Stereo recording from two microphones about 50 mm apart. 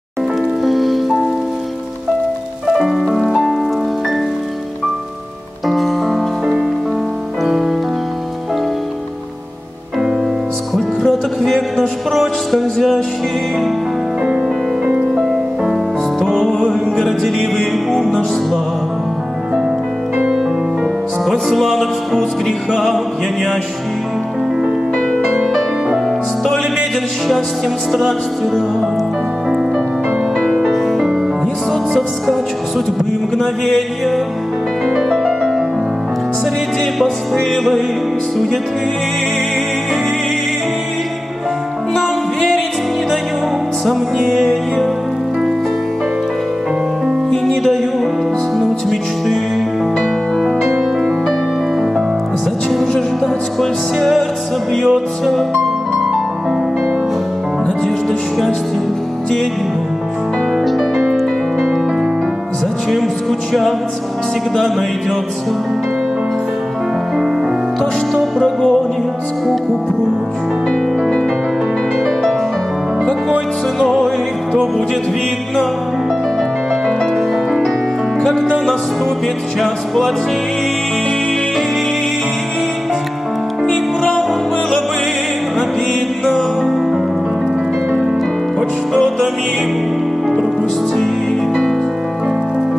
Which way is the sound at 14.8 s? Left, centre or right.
Right.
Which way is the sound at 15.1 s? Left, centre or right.
Centre.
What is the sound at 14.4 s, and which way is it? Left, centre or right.
Music, centre.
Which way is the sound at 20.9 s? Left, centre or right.
Centre.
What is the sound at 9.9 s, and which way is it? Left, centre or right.
Music, centre.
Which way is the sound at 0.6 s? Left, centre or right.
Centre.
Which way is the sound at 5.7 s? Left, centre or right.
Centre.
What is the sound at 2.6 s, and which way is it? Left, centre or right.
Music, centre.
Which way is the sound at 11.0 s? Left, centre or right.
Centre.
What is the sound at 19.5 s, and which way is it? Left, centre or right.
Music, centre.